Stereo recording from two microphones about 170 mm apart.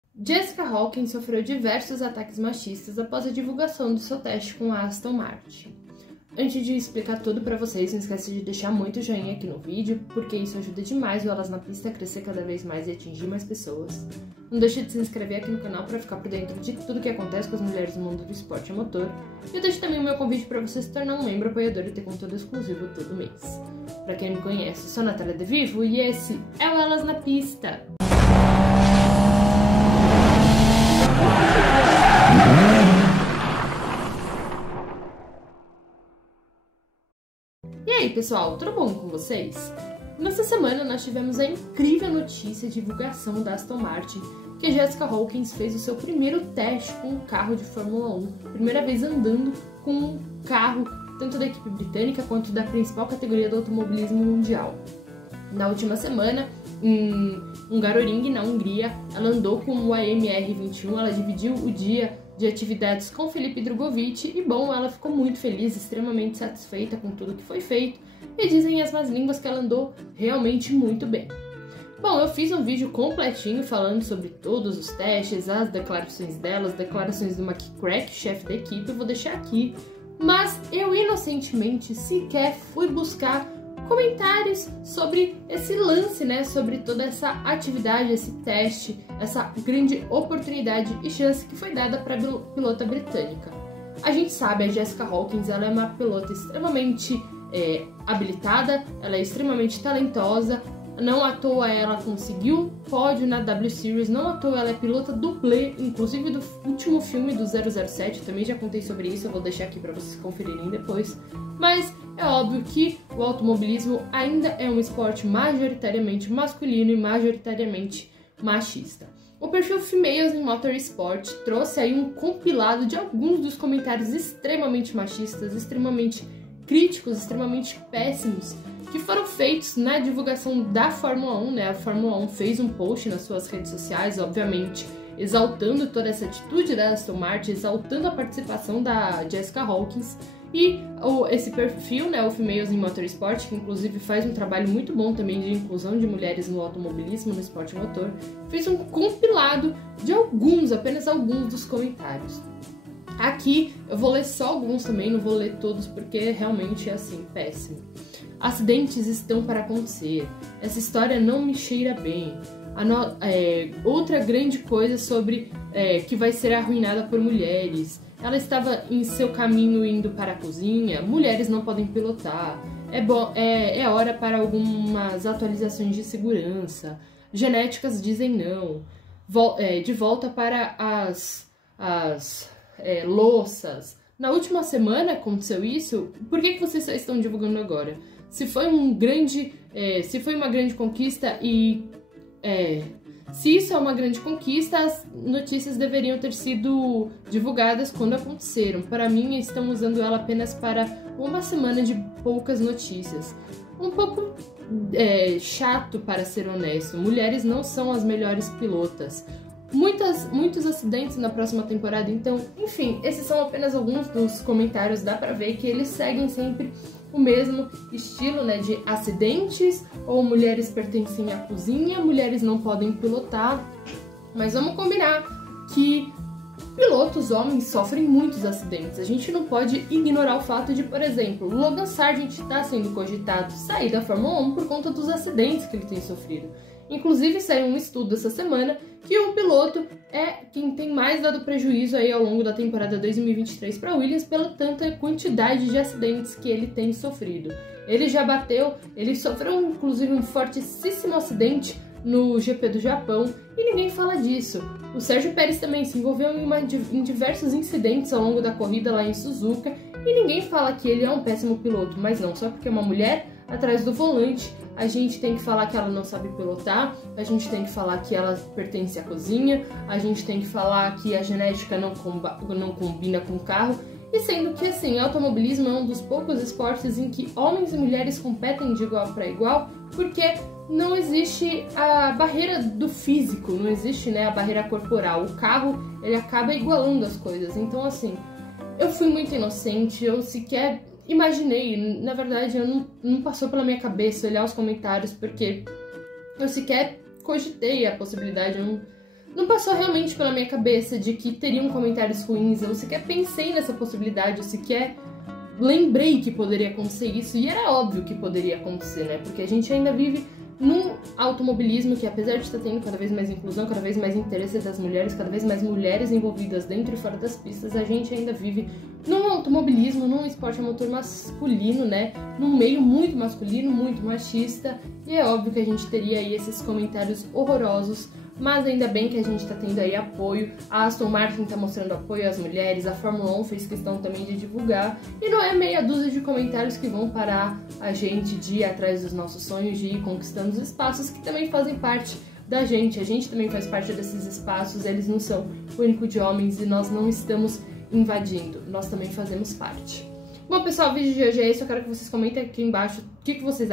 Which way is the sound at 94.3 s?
25° right (ahead or behind).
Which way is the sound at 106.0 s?
25° right (ahead or behind).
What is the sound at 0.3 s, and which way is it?
A woman's voice, 25° right (ahead or behind).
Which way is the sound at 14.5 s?
25° right (ahead or behind).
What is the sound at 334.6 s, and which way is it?
Speech, 20° right (ahead or behind).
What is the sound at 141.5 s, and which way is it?
Speech, 30° right (ahead or behind).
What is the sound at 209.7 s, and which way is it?
A woman's voice, 25° right (ahead or behind).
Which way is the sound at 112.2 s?
25° right (ahead or behind).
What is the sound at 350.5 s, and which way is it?
Speech, 20° right (ahead or behind).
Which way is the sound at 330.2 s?
20° right (ahead or behind).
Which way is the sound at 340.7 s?
20° right (ahead or behind).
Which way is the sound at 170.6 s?
25° right (ahead or behind).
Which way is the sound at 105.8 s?
Centre (ahead or behind).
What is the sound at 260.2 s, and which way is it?
A woman's voice, 20° right (ahead or behind).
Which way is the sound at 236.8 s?
20° right (ahead or behind).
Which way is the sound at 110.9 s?
Centre (ahead or behind).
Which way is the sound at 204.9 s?
30° right (ahead or behind).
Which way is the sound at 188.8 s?
25° right (ahead or behind).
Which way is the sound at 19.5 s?
25° right (ahead or behind).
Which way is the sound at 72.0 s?
25° right (ahead or behind).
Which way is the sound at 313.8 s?
25° right (ahead or behind).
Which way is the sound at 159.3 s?
25° right (ahead or behind).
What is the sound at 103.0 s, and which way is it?
A woman's voice, 25° right (ahead or behind).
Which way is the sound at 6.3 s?
25° right (ahead or behind).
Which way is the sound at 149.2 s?
25° right (ahead or behind).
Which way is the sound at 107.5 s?
25° right (ahead or behind).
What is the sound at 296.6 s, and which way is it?
A woman's voice, 25° right (ahead or behind).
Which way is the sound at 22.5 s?
Centre (ahead or behind).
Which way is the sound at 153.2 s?
25° right (ahead or behind).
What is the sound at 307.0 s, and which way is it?
A woman's voice, 25° right (ahead or behind).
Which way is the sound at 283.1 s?
25° right (ahead or behind).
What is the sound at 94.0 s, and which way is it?
Speech, 25° right (ahead or behind).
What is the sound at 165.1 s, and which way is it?
A woman's voice, 30° right (ahead or behind).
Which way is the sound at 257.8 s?
25° right (ahead or behind).